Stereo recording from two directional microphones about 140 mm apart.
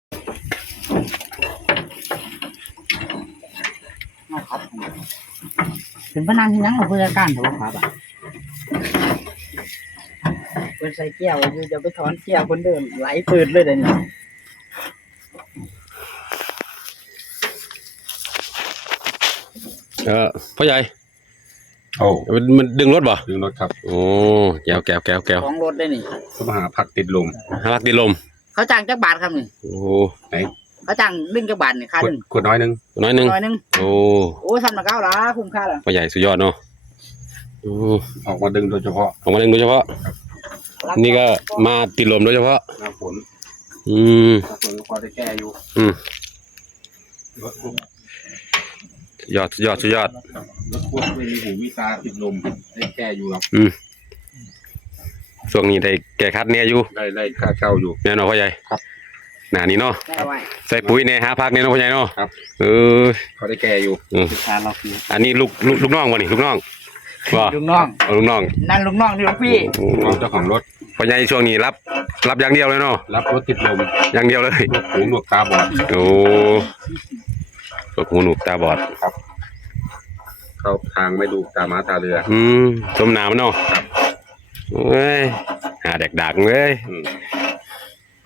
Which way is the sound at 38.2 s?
20° right (ahead or behind).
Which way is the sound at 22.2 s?
55° right (ahead or behind).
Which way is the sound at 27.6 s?
45° right (ahead or behind).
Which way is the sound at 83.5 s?
30° left (ahead or behind).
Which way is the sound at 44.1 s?
45° right (ahead or behind).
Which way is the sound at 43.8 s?
55° right (ahead or behind).